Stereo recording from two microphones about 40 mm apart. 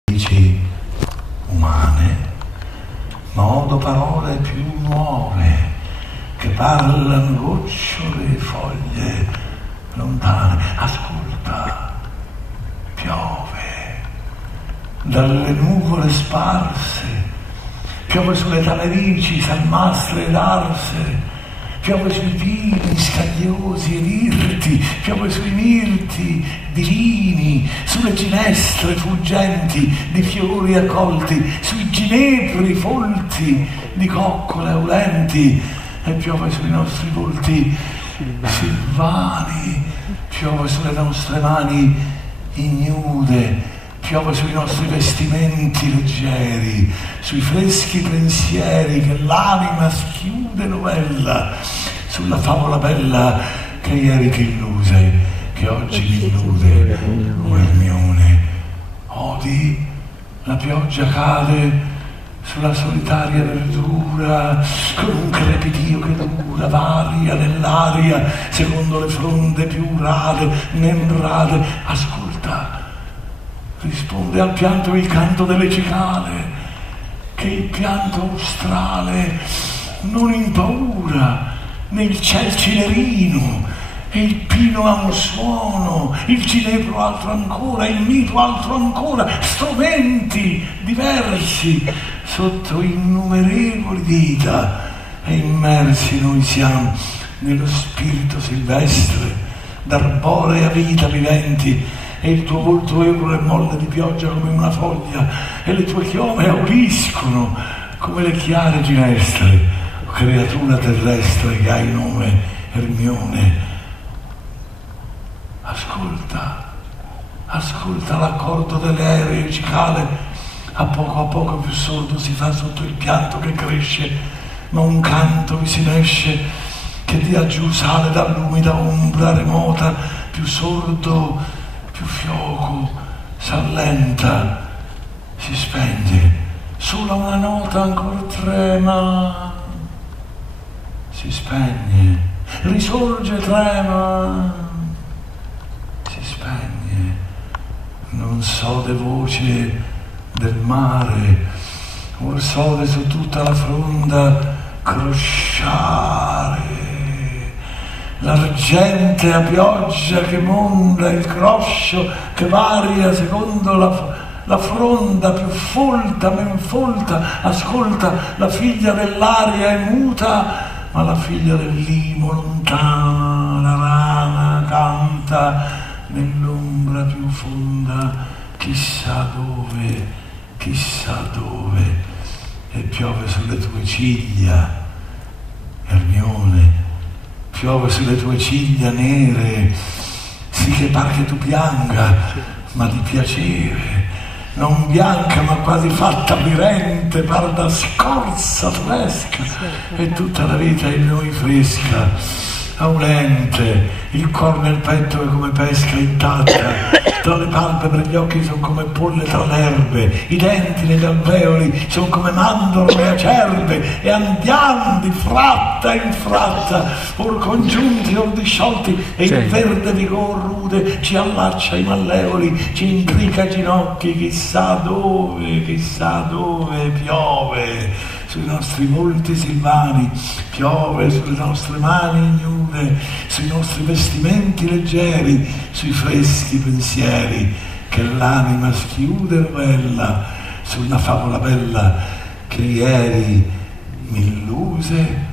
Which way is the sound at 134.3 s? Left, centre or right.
Centre.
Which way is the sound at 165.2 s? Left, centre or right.
Centre.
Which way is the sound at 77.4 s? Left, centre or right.
Right.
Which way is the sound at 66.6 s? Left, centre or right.
Centre.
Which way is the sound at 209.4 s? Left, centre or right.
Centre.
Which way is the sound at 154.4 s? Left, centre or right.
Centre.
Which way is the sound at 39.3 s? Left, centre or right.
Right.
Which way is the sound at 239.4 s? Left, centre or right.
Centre.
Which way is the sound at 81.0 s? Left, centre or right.
Right.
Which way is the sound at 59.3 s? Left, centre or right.
Right.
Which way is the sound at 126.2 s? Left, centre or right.
Right.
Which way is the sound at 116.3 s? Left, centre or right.
Centre.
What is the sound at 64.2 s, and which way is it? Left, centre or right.
A man's voice, centre.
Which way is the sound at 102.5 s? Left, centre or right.
Centre.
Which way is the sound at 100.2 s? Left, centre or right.
Right.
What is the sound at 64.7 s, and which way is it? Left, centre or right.
Mantra, right.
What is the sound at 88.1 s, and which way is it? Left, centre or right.
Speech, right.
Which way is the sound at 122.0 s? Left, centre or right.
Right.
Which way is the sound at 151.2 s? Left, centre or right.
Right.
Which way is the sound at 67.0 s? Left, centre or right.
Centre.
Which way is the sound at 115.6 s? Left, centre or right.
Right.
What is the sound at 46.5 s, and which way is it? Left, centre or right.
Mantra, right.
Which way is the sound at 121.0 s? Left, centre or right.
Centre.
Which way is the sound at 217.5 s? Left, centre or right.
Centre.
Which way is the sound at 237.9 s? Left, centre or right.
Centre.